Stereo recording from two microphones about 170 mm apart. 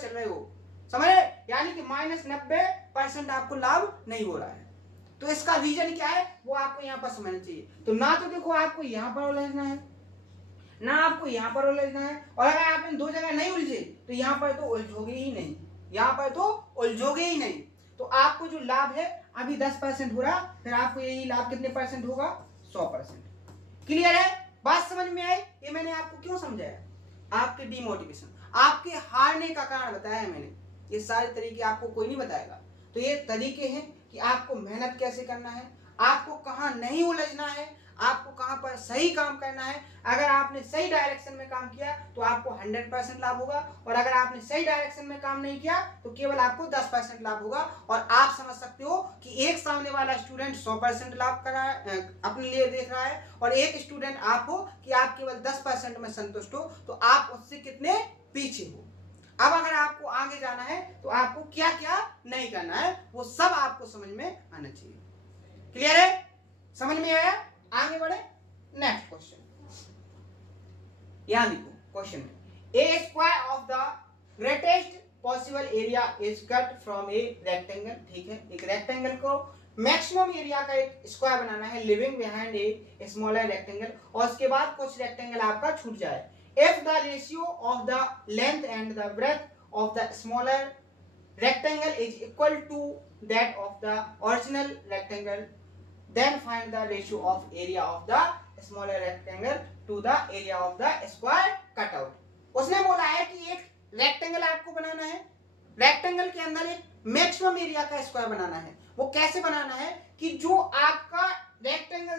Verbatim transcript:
चल रहे हो, समझे? यानी कि माइनस नब्बे परसेंट आपको लाभ नहीं हो रहा है। तो इसका रीजन क्या है वो आपको यहाँ पर समझना चाहिए। तो ना तो देखो आपको यहाँ पर उलझना है, ना आपको यहाँ पर उलझना है, और अगर आप इन दो जगह नहीं उलझे तो यहाँ पर तो उलझोगे ही नहीं, यहाँ पर तो उलझोगे ही नहीं। तो आपको जो लाभ है अभी दस परसेंट हो रहा, फिर आपको यही लाभ कितने परसेंट होगा? सौ परसेंट। क्लियर है? बात समझ में आई? ये मैंने आपको क्यों समझाया? आपके डिमोटिवेशन, आपके हारने का कारण बताया मैंने। ये सारे तरीके आपको कोई नहीं बताएगा। तो ये तरीके हैं कि आपको मेहनत कैसे करना है, आपको कहाँ नहीं उलझना है, आपको कहाँ पर सही काम करना है। अगर आपने सही डायरेक्शन में काम किया तो आपको हंड्रेड परसेंट लाभ होगा, और अगर आपने सही डायरेक्शन में काम नहीं किया तो केवल आपको दस परसेंट लाभ होगा। और आप समझ सकते हो कि एक सामने वाला स्टूडेंट सौ परसेंट लाभ कर रहा है, अपने लिए देख रहा है, और एक स्टूडेंट आप हो कि आप केवल दस परसेंट में संतुष्ट हो, तो आप उससे कितने पीछे हो। अब अगर आपको आगे जाना है तो आपको क्या क्या नहीं करना है वो सब आपको समझ में आना चाहिए। क्लियर है? समझ में आया? आगे बढ़े। नेक्स्ट क्वेश्चन, यहां लिखो question, A square of the greatest possible area is cut from a rectangle. ठीक है, एक रेक्टेंगल को मैक्सिमम एरिया का एक स्क्वायर बनाना है, living behind a smaller rectangle, और उसके बाद कुछ रेक्टेंगल आपका छूट जाए। If the ratio of the length and the breadth of the smaller rectangle is equal to that of the original rectangle, then find the ratio of area of the smaller rectangle to the area of the square cut out. उसने बोला है कि एक rectangle आपको बनाना है, rectangle के अंदर एक मैक्सिमम एरिया का स्क्वायर बनाना है। वो कैसे बनाना है कि जो आपका रेक्टेंगल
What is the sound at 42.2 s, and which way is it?
A woman's voice, 10° left (ahead or behind).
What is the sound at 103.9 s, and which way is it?
A woman's voice, 20° left (ahead or behind).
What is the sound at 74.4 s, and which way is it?
A woman's voice, 10° left (ahead or behind).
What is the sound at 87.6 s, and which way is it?
Speech, 10° left (ahead or behind).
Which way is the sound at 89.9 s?
10° left (ahead or behind).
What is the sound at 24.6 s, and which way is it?
A woman's voice, centre (ahead or behind).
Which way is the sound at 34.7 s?
20° left (ahead or behind).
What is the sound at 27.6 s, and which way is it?
A woman's voice, 15° left (ahead or behind).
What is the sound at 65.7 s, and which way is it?
A woman's voice, 10° left (ahead or behind).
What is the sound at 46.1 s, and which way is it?
A woman's voice, 10° left (ahead or behind).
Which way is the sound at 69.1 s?
20° left (ahead or behind).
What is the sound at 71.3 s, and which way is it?
Speech, 10° left (ahead or behind).